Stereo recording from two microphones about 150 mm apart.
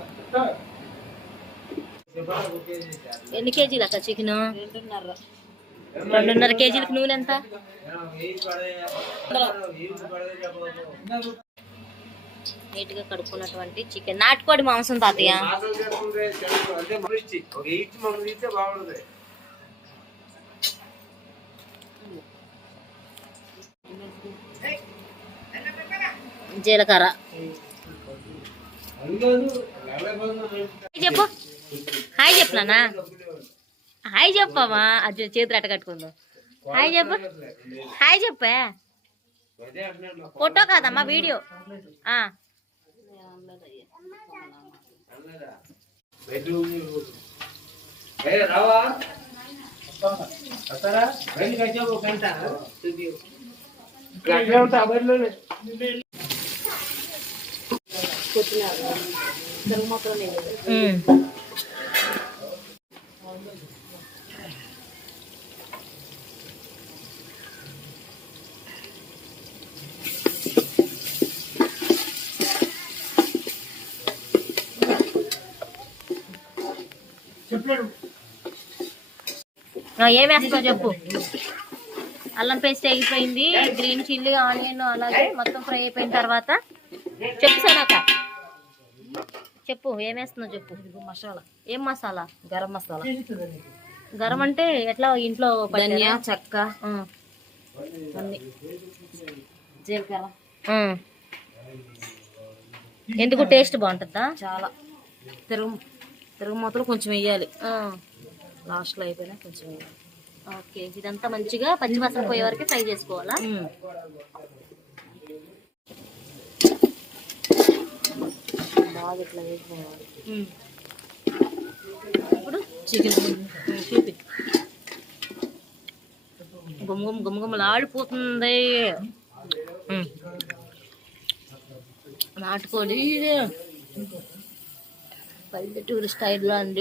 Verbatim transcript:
ఎన్ని కేజీలు అక్క చికెన్? రెండున్నర కేజీలకు నూనె ఎంత? నీట్గా కడుక్కున్నటువంటి చికెన్, నాటుకోడి మాంసం తాతయ్య. జీలకర్ర చెప్పు, హాయ్ చెప్పనా? హాయ్ చెప్పమ్మా. అది చేతులు అట్ట కట్టుకుందాం. హాయ్ చెప్పు, హాయ్ చెప్పా. ఫోటో కాదమ్మా, వీడియో. ఏమేస్తావు చెప్పు. అల్లం పేస్ట్ అయిపోయింది, గ్రీన్ చిల్లీ, ఆనియన్ అలాగే మొత్తం ఫ్రై అయిపోయిన తర్వాత చెప్పాక చెప్పు ఏమేస్తున్నావు చెప్పు. మసాలా. ఏం మసాలా? గరం మసాలా. గరం అంటే ఎట్లా ఇంట్లో? ధనియా, చెక్క, అన్ని, జీలకర్ర. ఎందుకు? టేస్ట్ బాగుంటుందా? చాలా. తిరుగు తిరుగు మూతలు కొంచెం వేయాలి లాస్ట్లో, అయిపోయినా కొంచెం వేయాలి. ఓకే, ఇదంతా మంచిగా పచ్చివాసన పోయే వరకు ఫ్రై చేసుకోవాలా? బాగా ఇట్లా వేసుకోవాలి. ఇప్పుడు చికెన్ చూపి గుమ్మ గుమ్మ గుమ్మలు ఆడిపోతుంది. నాటుకోడి పల్లెటూరు స్టైల్లో అండి.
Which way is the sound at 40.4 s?
30° left (ahead or behind).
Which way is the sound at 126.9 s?
Centre (ahead or behind).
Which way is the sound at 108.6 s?
35° right (ahead or behind).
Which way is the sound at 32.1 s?
Centre (ahead or behind).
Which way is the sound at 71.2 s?
15° left (ahead or behind).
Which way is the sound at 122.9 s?
40° right (ahead or behind).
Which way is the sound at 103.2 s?
Centre (ahead or behind).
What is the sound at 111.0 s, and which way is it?
A woman's voice, 5° right (ahead or behind).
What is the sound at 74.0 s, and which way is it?
Stir, 30° left (ahead or behind).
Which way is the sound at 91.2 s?
5° right (ahead or behind).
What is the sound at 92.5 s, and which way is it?
A woman's voice, 15° right (ahead or behind).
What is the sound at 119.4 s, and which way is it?
A woman's voice, 25° right (ahead or behind).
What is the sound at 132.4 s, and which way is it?
A woman's voice, 15° right (ahead or behind).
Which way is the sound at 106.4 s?
15° right (ahead or behind).